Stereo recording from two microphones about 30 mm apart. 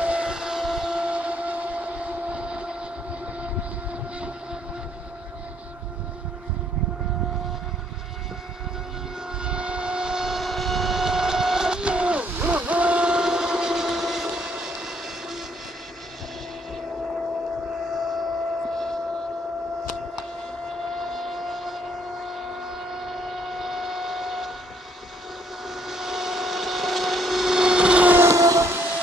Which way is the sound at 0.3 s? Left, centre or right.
Right.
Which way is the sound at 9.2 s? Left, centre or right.
Right.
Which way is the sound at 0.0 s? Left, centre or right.
Right.